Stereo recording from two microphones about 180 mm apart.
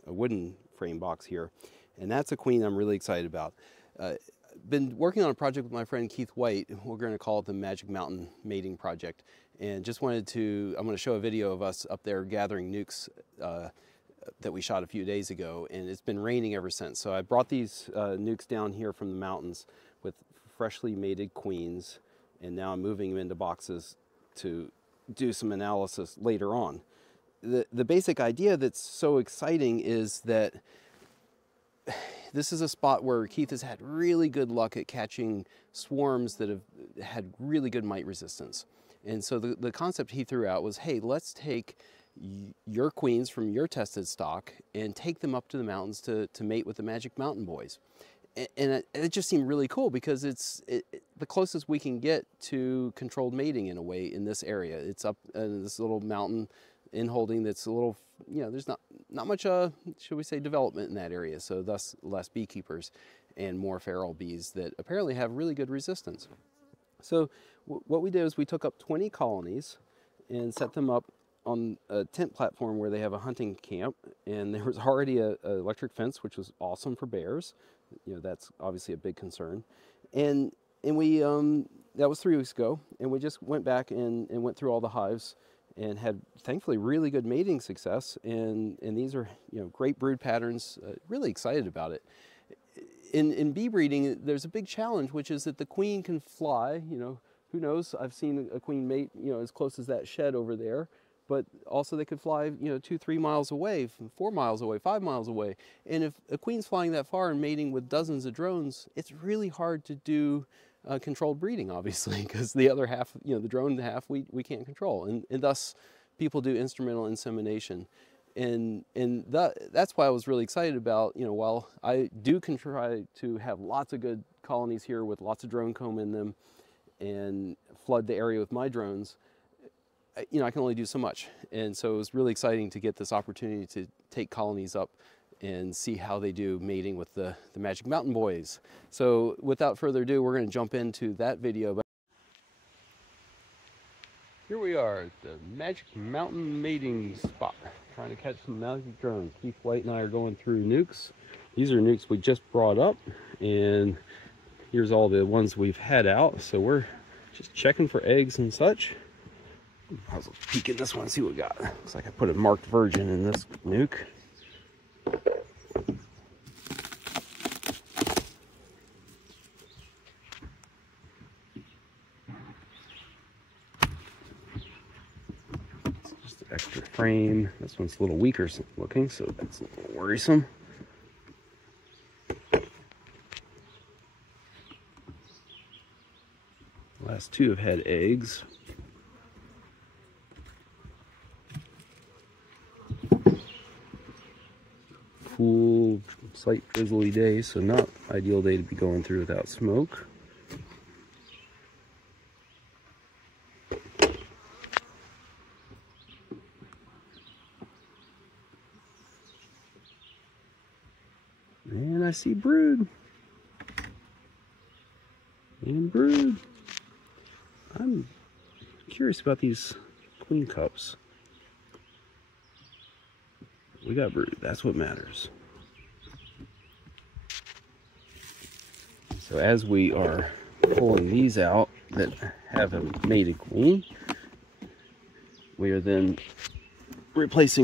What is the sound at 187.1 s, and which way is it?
Speech, 45° left (ahead or behind).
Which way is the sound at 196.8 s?
Centre (ahead or behind).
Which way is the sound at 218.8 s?
35° left (ahead or behind).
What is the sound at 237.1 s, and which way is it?
Speech, 30° left (ahead or behind).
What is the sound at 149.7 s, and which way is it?
Speech, 30° left (ahead or behind).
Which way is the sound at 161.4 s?
15° right (ahead or behind).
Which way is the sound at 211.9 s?
20° left (ahead or behind).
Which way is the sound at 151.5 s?
30° left (ahead or behind).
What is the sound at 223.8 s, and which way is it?
Speech, 35° left (ahead or behind).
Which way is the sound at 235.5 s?
5° right (ahead or behind).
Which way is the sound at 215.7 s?
25° left (ahead or behind).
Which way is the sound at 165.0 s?
45° right (ahead or behind).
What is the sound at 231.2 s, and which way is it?
Speech, 30° right (ahead or behind).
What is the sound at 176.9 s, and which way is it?
Speech, 5° right (ahead or behind).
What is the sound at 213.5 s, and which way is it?
Typing, 70° right (ahead or behind).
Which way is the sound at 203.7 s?
50° right (ahead or behind).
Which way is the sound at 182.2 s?
50° right (ahead or behind).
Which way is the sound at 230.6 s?
55° right (ahead or behind).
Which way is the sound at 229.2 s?
25° right (ahead or behind).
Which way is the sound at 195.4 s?
45° left (ahead or behind).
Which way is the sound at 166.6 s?
10° right (ahead or behind).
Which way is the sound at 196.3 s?
25° left (ahead or behind).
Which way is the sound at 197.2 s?
20° right (ahead or behind).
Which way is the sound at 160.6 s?
Centre (ahead or behind).